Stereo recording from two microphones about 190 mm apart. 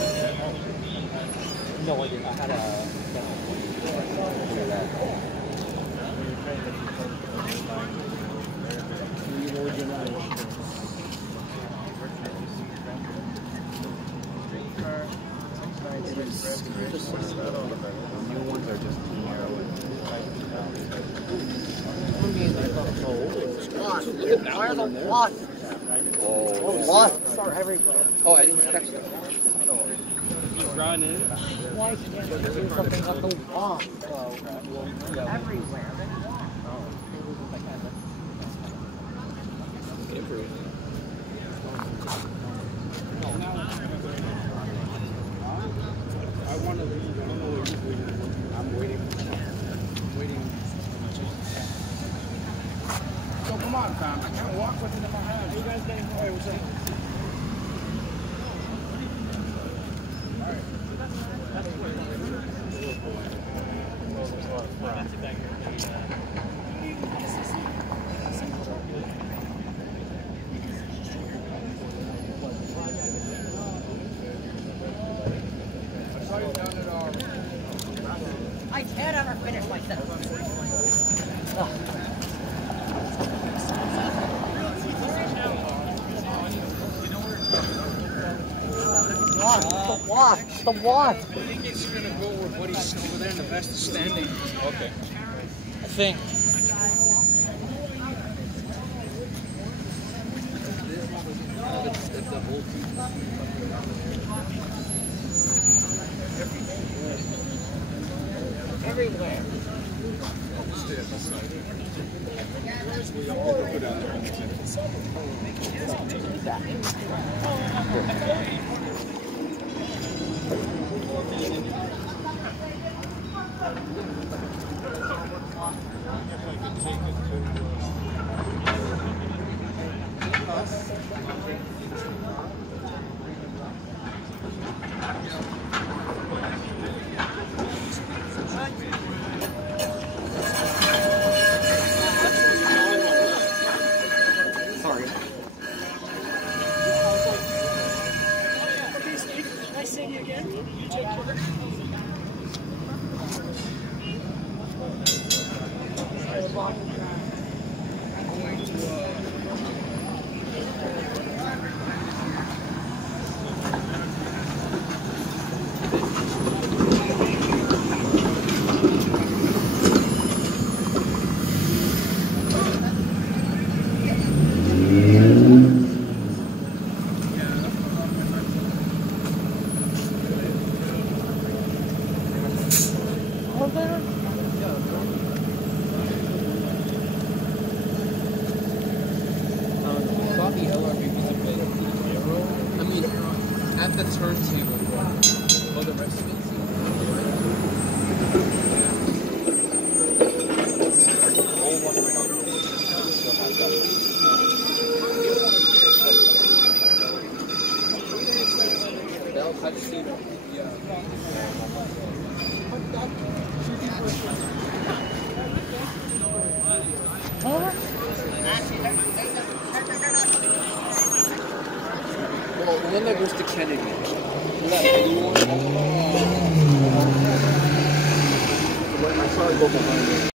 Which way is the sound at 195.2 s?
30° right (ahead or behind).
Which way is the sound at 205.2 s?
55° right (ahead or behind).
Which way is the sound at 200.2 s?
45° right (ahead or behind).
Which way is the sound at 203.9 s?
40° right (ahead or behind).